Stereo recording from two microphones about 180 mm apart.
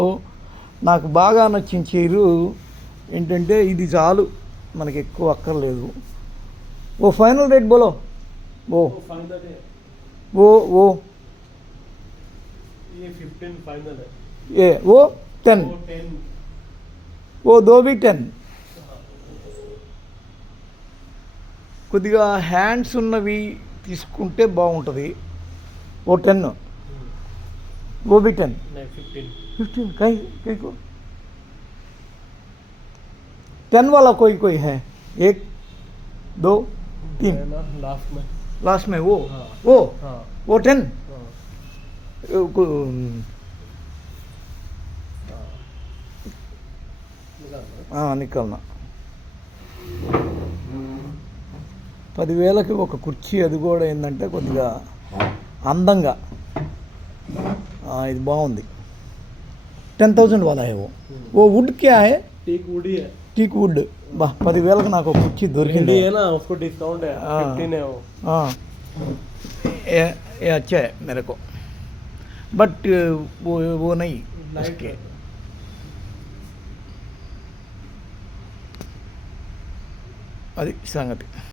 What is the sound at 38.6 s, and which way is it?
A man's voice, 5° right (ahead or behind).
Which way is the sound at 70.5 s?
10° left (ahead or behind).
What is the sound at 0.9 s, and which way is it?
A man's voice, 25° right (ahead or behind).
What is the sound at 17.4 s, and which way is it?
Speech, 20° right (ahead or behind).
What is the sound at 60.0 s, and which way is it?
Speech, 25° right (ahead or behind).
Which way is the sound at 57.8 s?
20° right (ahead or behind).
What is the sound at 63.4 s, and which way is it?
Speech, 25° right (ahead or behind).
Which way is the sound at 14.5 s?
20° right (ahead or behind).